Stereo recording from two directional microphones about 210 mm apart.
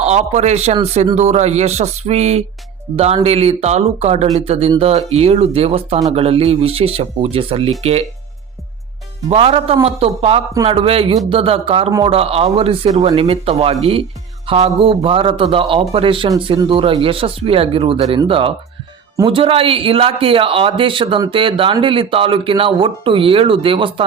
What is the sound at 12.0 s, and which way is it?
A man's voice, 25° right (ahead or behind).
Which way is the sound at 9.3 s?
25° right (ahead or behind).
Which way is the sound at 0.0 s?
30° right (ahead or behind).